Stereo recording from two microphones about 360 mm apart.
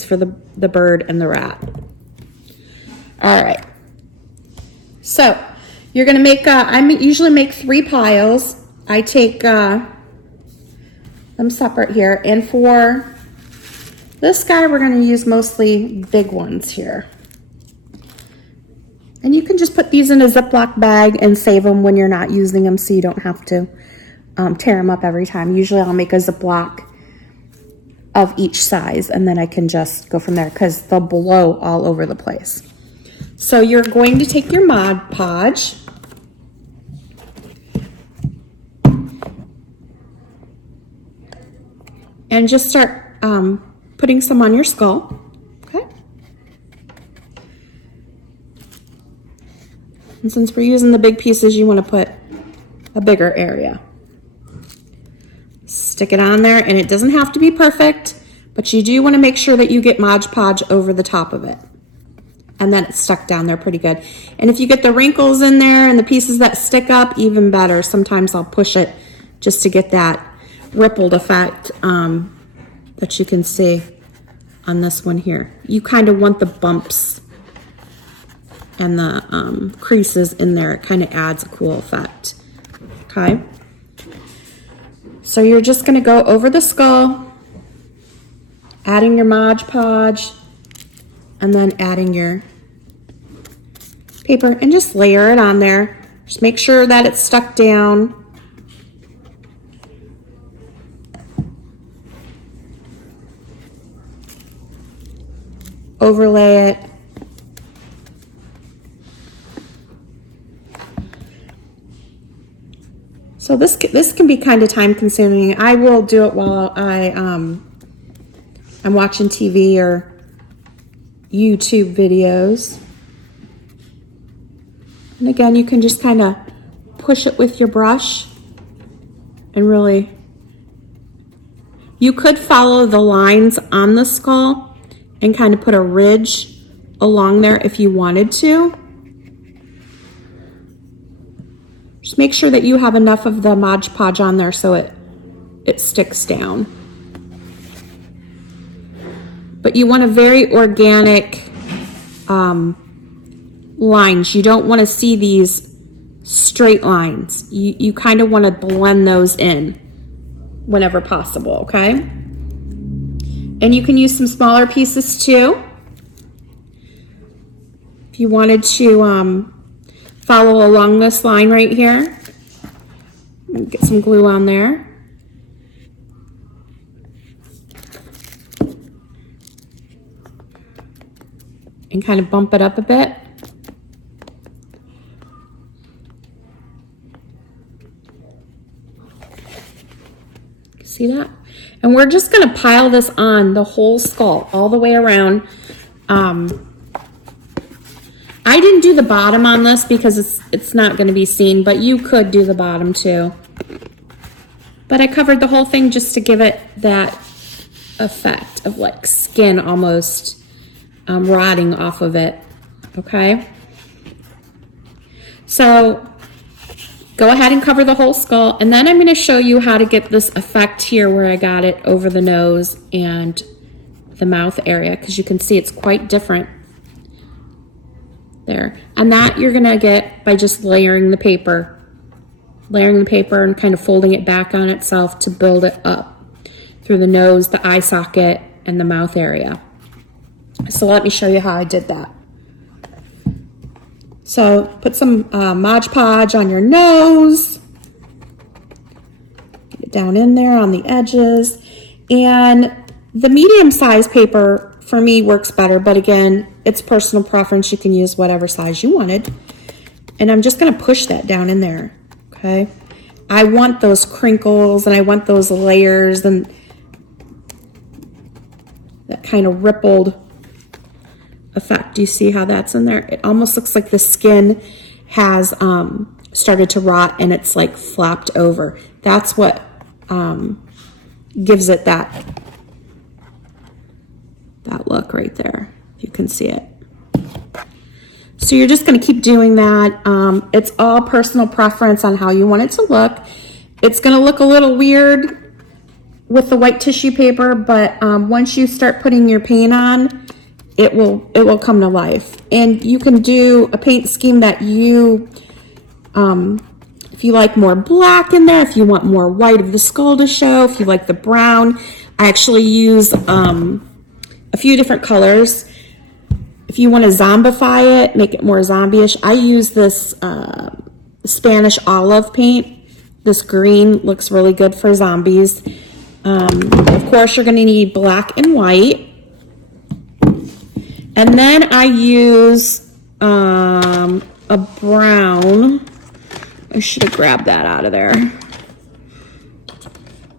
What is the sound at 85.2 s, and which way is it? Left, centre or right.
Speech, centre.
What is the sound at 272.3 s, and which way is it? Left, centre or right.
A woman's voice, centre.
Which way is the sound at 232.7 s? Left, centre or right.
Centre.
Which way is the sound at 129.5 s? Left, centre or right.
Centre.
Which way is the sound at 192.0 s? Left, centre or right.
Centre.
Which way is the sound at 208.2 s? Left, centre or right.
Centre.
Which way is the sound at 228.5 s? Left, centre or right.
Centre.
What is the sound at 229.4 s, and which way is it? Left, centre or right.
A woman's voice, centre.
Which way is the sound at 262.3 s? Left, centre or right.
Centre.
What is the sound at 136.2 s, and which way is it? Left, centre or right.
Speech, centre.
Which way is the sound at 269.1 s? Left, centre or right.
Centre.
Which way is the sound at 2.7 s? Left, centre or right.
Centre.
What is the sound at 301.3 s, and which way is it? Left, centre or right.
A woman's voice, centre.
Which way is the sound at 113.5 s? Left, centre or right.
Centre.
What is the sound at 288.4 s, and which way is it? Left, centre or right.
A woman's voice, centre.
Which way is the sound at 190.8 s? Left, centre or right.
Centre.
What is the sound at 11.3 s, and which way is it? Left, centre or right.
A woman's voice, centre.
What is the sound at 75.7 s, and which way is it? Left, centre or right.
Speech, centre.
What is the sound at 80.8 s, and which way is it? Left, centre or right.
Speech, centre.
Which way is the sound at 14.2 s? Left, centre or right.
Centre.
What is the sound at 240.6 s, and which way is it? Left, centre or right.
A woman's voice, centre.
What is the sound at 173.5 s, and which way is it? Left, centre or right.
Speech, centre.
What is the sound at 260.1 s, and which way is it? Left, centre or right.
A woman's voice, centre.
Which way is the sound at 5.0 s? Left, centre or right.
Centre.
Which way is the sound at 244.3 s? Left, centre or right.
Centre.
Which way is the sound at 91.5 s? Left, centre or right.
Centre.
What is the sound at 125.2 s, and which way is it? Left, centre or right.
Speech, centre.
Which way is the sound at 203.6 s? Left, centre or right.
Centre.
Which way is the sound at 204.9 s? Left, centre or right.
Centre.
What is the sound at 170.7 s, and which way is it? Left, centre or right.
Speech, centre.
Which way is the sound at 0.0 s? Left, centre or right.
Centre.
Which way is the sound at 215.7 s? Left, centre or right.
Centre.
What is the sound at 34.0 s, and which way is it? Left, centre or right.
A woman's voice, centre.